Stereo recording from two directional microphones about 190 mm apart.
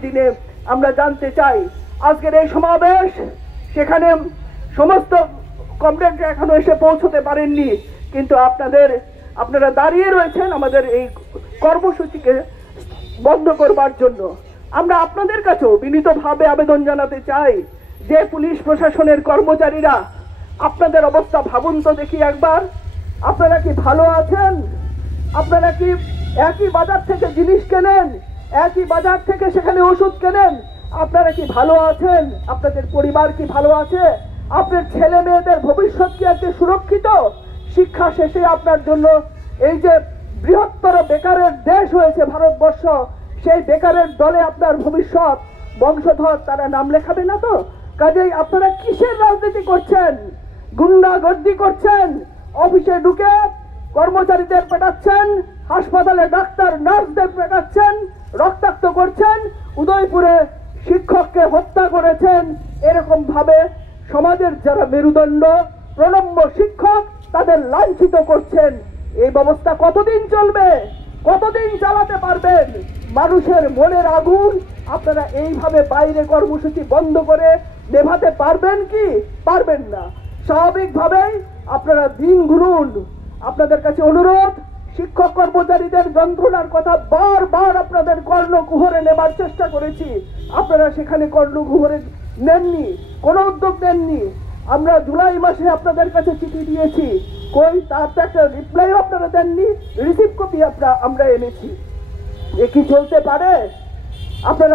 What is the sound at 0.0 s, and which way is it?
A man's voice, 10° left (ahead or behind).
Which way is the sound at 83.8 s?
20° left (ahead or behind).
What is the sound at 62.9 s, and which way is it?
A woman's voice, 15° left (ahead or behind).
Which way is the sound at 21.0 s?
10° left (ahead or behind).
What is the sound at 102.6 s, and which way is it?
Speech, 20° left (ahead or behind).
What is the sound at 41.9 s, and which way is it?
Speech, 15° left (ahead or behind).